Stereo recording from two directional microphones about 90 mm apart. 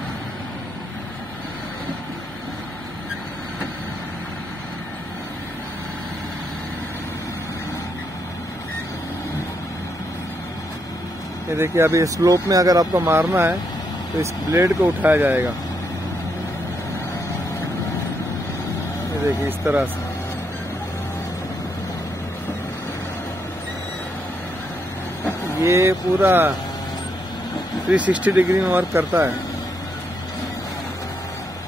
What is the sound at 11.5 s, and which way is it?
Speech, 25° right (ahead or behind).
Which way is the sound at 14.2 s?
35° right (ahead or behind).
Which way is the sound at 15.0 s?
25° right (ahead or behind).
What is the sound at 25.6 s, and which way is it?
Speech, 30° right (ahead or behind).